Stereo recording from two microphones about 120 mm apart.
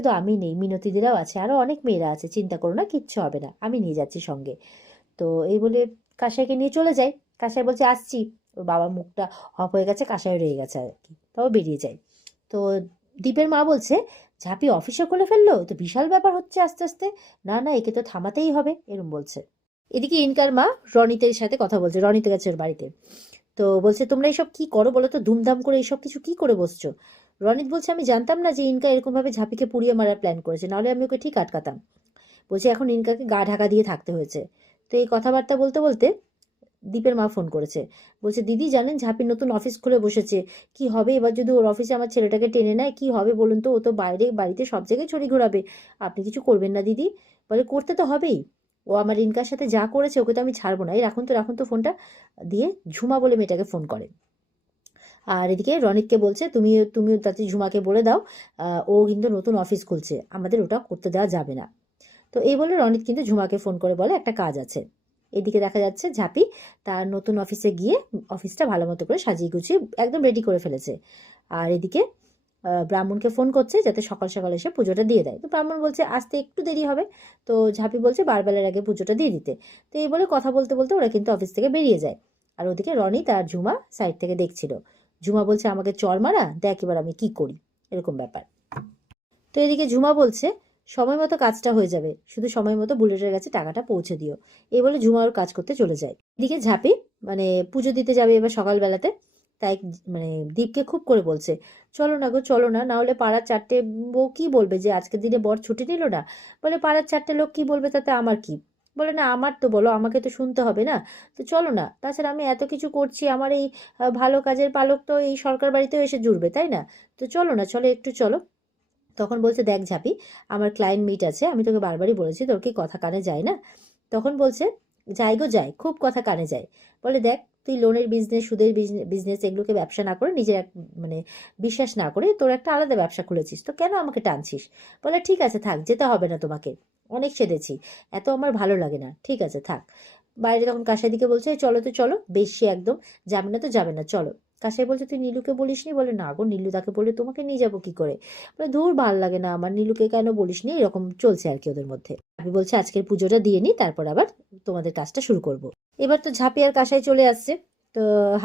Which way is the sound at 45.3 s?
20° right (ahead or behind).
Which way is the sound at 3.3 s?
40° right (ahead or behind).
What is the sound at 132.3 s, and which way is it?
A woman's voice, 15° right (ahead or behind).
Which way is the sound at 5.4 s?
30° right (ahead or behind).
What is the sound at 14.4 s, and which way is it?
A woman's voice, 35° right (ahead or behind).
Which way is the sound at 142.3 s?
25° right (ahead or behind).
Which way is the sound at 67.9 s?
25° right (ahead or behind).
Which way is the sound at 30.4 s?
20° right (ahead or behind).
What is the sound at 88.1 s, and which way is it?
Speech, 40° right (ahead or behind).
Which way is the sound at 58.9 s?
20° right (ahead or behind).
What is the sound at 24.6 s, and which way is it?
A woman's voice, 30° right (ahead or behind).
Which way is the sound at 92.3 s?
20° right (ahead or behind).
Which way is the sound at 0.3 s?
20° right (ahead or behind).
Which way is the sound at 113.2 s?
20° right (ahead or behind).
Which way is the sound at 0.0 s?
35° right (ahead or behind).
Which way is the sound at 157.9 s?
20° right (ahead or behind).